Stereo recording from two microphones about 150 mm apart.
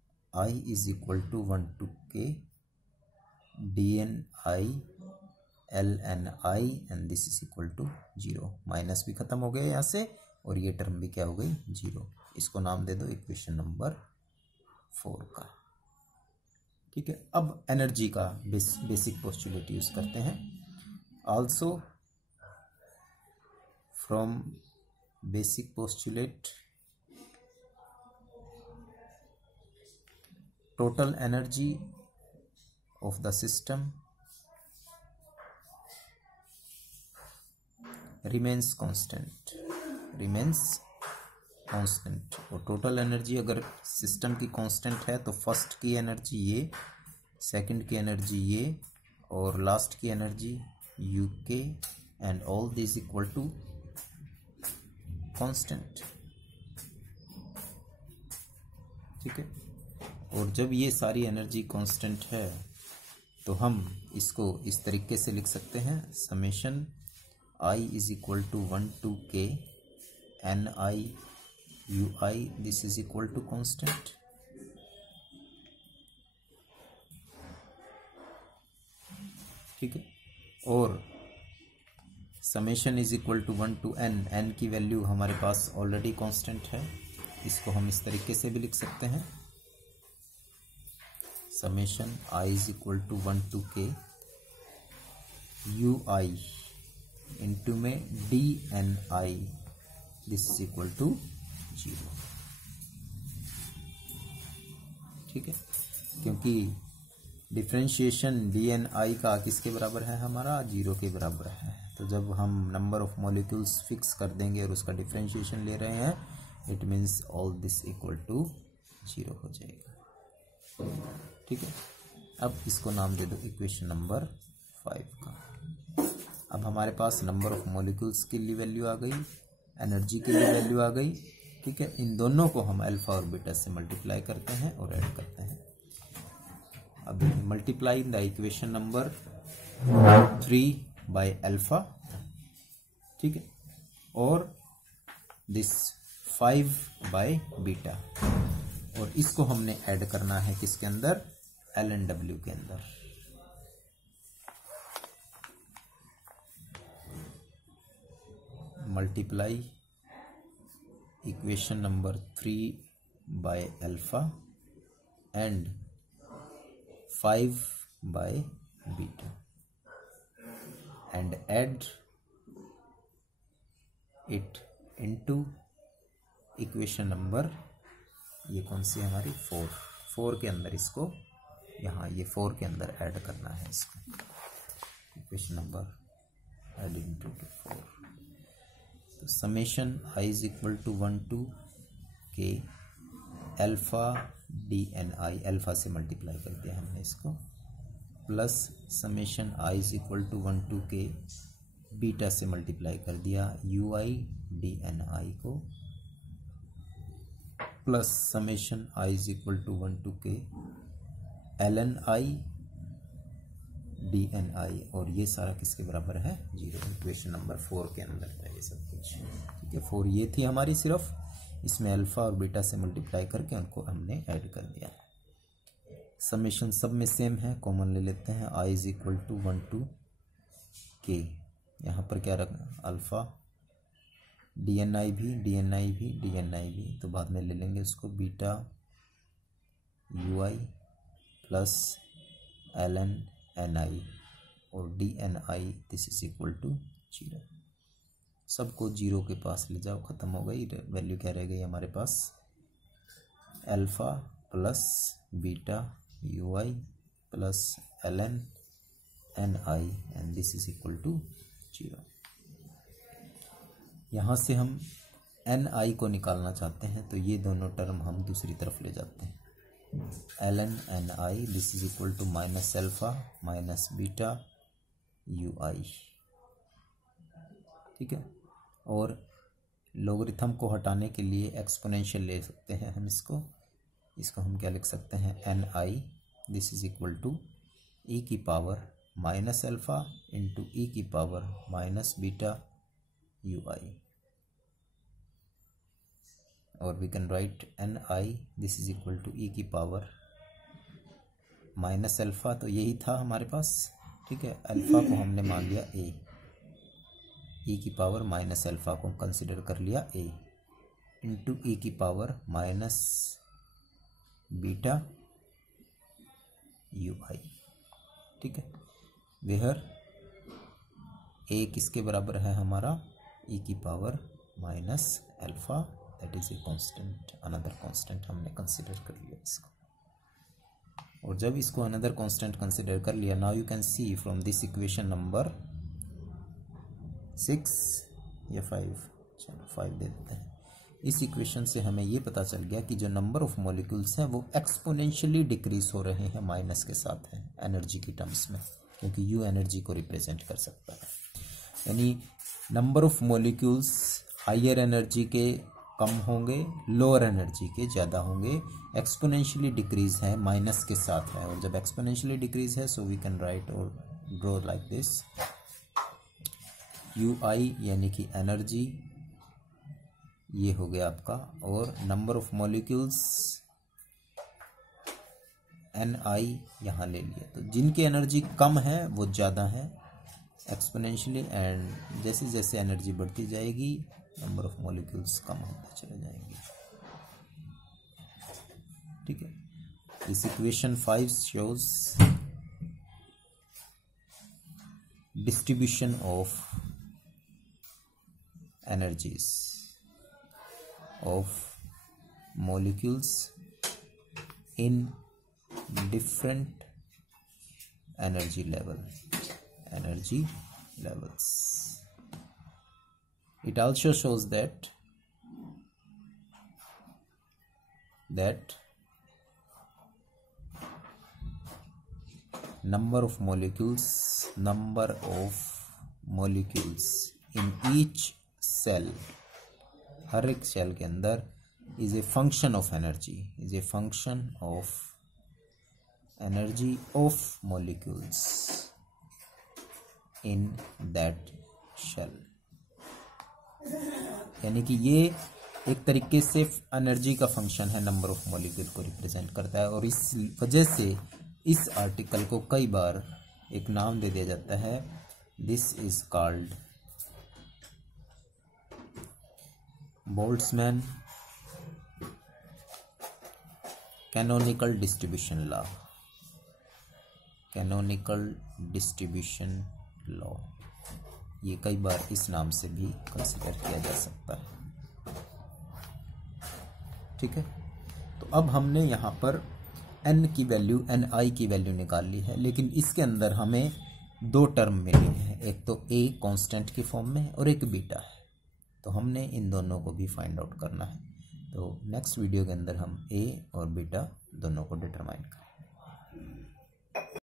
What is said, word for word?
I is equal to one to k dni lni and this is equal to zero. Minus भी खत्म हो गया यहाँ से और ये टर्म भी क्या हो गई जीरो। इसको नाम दे दो इक्वेशन नंबर फोर का। ठीक है, अब एनर्जी का बेस, बेसिक पोस्टुलेट यूज करते हैं। Also from basic postulate total energy of the system remains constant remains constant और टोटल एनर्जी अगर सिस्टम की कांस्टेंट है तो फर्स्ट की एनर्जी ये, सेकंड की एनर्जी ये और लास्ट की energy UK and all this equal to constant. ठीक है, और जब ये सारी एनर्जी कांस्टेंट है तो हम इसको इस तरीके से लिख सकते हैं summation I is equal to one two के N I you I this is equal to constant. ठीक है, और summation is equal to one two N, N की वैल्यू हमारे पास ऑलरेडी कांस्टेंट है, इसको हम इस तरीके से भी लिख सकते हैं summation I is equal to one two के यू आई इंटू में D N I this is equal to zero. ठीक है, क्योंकि डिफ्रेंशिएशन डी एन आई का किसके बराबर है हमारा जीरो के बराबर है, तो जब हम नंबर ऑफ मॉलिक्यूल्स फिक्स कर देंगे और उसका डिफ्रेंशिएशन ले रहे हैं it means all this equal to zero हो जाएगा। ठीक है, अब इसको नाम दे दो इक्वेशन नंबर फाइव का। अब हमारे पास नंबर ऑफ मॉलिक्यूल्स के लिए वैल्यू आ गई, एनर्जी के लिए वैल्यू आ गई। ठीक है, इन दोनों को हम अल्फा और बीटा से मल्टीप्लाई करते हैं और ऐड करते हैं। अब multiply the equation number three by alpha. ठीक है, और दिस फाइव बाय बीटा, और इसको हमने ऐड करना है किसके अंदर एल एन डब्ल्यू के अंदर। Multiply equation number three by alpha and five by beta and add it into equation number, ये कौन सी हमारी फोर, फोर के अंदर इसको यहाँ ये फोर के अंदर ऐड करना है इसको। Equation number add into four, तो summation I is equal to one two के अल्फा डी एन आई, अल्फा से मल्टीप्लाई कर दिया हमने इसको, plus summation I is equal to one two के बीटा से मल्टीप्लाई कर दिया यू आई डी एन आई को, plus summation I is equal to one two के L N I D N आई, और ये सारा किसके बराबर है जीरो। इक्वेशन नंबर फोर के अंदर है ये सब कुछ। ठीक है, फोर ये थी हमारी सिर्फ, इसमें अल्फा और बीटा से मल्टीप्लाई करके उनको हमने ऐड कर दिया। समेशन सब में सेम है, कॉमन ले लेते हैं। I is equal to one two के, यहाँ पर क्या रखना अल्फा, डी एन आई भी डी एन आई भी डी एन आई भी, तो बाद में ले लेंगे उसको, beta you I plus L N N आई और D N I this is equal to zero. सबको जीरो के पास ले जाओ, ख़त्म हो गई। वैल्यू क्या रह गई हमारे पास, alpha plus beta you I plus L N Ni and this is equal to zero। यहाँ से हम Ni को निकालना चाहते हैं तो ये दोनों टर्म हम दूसरी तरफ ले जाते हैं। ln Ni this is equal to minus alpha minus beta ui, ठीक है। और लोगरिथम को हटाने के लिए एक्सपोनेंशियल ले सकते हैं हम इसको इसको हम क्या लिख सकते हैं Ni this is equal to e की पावर माइनस अल्फ़ा इंटू ई की पावर माइनस बीटा यू आई, और we can write Ni this is equal to ई की पावर माइनस अल्फ़ा, तो यही था हमारे पास, ठीक है। अल्फ़ा को हमने मान लिया a, ई की पावर माइनस अल्फ़ा को कंसिडर कर लिया a इंटू ई की पावर माइनस बीटा यू आई, ठीक है। वेहर a किसके बराबर है हमारा, e की power minus alpha, that is a constant, another constant हमने कंसिडर कर लिया इसको। और जब इसको अनदर कांस्टेंट कंसिडर कर लिया, now you can see from this equation number six या फाइव, चलो फाइव दे देते हैं। इस इक्वेशन से हमें ये पता चल गया कि जो नंबर ऑफ मॉलिक्यूल्स हैं वो एक्सपोनेंशियली डिक्रीज हो रहे हैं, माइनस के साथ हैं एनर्जी की टर्म्स में, क्योंकि यू एनर्जी को रिप्रेजेंट कर सकता है। यानी number of molecules higher energy के कम होंगे, लोअर एनर्जी के ज़्यादा होंगे, एक्सपोनेंशियली डिक्रीज है, माइनस के साथ है। और जब एक्सपोनेंशियली डिक्रीज है सो वी कैन राइट और ड्रॉ लाइक दिस, यू आई यानी कि एनर्जी ये हो गया आपका, और नंबर ऑफ मॉलिक्यूल्स एन आई यहाँ ले लिया। तो जिनकी एनर्जी कम है वो ज़्यादा है एक्सपोनेंशियली, एंड जैसे जैसे एनर्जी बढ़ती जाएगी नंबर ऑफ मॉलिक्यूल्स कम होते चले जाएंगे, ठीक है। इस equation five shows distribution of energies of molecules in different energy level energy levels. It also shows that that number of molecules number of molecules in each cell, हर एक cell के अंदर is a function of energy, is a function of energy of molecules in that cell. यानी कि ये एक तरीके से energy का फंक्शन है, नंबर ऑफ मॉलिक्यूल को रिप्रेजेंट करता है। और इस वजह से इस आर्टिकल को कई बार एक नाम दे दिया जाता है, this is called Boltzmann canonical distribution law, canonical distribution law, ये कई बार इस नाम से भी कंसिडर किया जा सकता है, ठीक है। तो अब हमने यहाँ पर n की वैल्यू Ni की वैल्यू निकाल ली है, लेकिन इसके अंदर हमें दो टर्म मिले हैं, एक तो a कांस्टेंट की फॉर्म में और एक बीटा है, तो हमने इन दोनों को भी फाइंड आउट करना है। तो नेक्स्ट वीडियो के अंदर हम a और बीटा दोनों को डिटरमाइन करेंगे।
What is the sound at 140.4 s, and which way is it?
Speech, 40° right (ahead or behind).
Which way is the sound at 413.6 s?
45° right (ahead or behind).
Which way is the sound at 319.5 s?
40° right (ahead or behind).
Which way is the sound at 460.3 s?
25° right (ahead or behind).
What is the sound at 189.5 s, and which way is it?
Speech, 45° right (ahead or behind).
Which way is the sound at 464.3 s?
40° right (ahead or behind).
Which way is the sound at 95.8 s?
35° right (ahead or behind).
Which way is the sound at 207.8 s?
35° right (ahead or behind).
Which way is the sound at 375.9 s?
45° right (ahead or behind).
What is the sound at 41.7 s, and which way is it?
Speech, 25° right (ahead or behind).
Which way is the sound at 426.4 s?
45° right (ahead or behind).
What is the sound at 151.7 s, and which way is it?
A man's voice, 40° right (ahead or behind).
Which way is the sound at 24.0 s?
30° right (ahead or behind).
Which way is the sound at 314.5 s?
40° right (ahead or behind).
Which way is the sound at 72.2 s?
40° right (ahead or behind).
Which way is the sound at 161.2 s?
40° right (ahead or behind).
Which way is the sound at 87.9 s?
45° right (ahead or behind).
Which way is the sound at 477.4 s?
25° right (ahead or behind).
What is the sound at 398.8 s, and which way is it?
Speech, 45° right (ahead or behind).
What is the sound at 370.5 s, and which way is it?
Speech, 40° right (ahead or behind).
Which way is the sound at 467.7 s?
35° right (ahead or behind).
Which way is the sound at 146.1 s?
35° right (ahead or behind).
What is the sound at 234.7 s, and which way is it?
Speech, 40° right (ahead or behind).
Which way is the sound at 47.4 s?
25° right (ahead or behind).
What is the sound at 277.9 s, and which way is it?
Speech, 45° right (ahead or behind).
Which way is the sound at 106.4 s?
35° right (ahead or behind).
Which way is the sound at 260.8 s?
50° right (ahead or behind).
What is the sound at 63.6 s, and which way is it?
Speech, 40° right (ahead or behind).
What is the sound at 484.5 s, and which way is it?
Speech, 45° right (ahead or behind).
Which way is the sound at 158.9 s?
35° right (ahead or behind).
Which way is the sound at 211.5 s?
35° right (ahead or behind).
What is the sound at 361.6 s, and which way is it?
Speech, 40° right (ahead or behind).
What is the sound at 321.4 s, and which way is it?
Speech, 40° right (ahead or behind).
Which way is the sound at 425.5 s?
45° right (ahead or behind).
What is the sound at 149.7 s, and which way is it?
Speech, 20° right (ahead or behind).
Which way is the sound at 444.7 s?
40° right (ahead or behind).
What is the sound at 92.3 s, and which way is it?
Speech, 40° right (ahead or behind).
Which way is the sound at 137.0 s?
20° right (ahead or behind).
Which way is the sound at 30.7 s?
25° right (ahead or behind).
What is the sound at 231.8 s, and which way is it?
Speech, 40° right (ahead or behind).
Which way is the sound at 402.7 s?
40° right (ahead or behind).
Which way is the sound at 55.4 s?
25° right (ahead or behind).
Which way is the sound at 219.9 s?
35° right (ahead or behind).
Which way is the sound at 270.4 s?
40° right (ahead or behind).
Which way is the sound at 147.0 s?
45° right (ahead or behind).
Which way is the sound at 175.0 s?
40° right (ahead or behind).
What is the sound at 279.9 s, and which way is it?
Speech, 40° right (ahead or behind).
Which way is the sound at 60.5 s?
45° right (ahead or behind).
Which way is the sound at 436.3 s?
45° right (ahead or behind).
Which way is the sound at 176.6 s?
45° right (ahead or behind).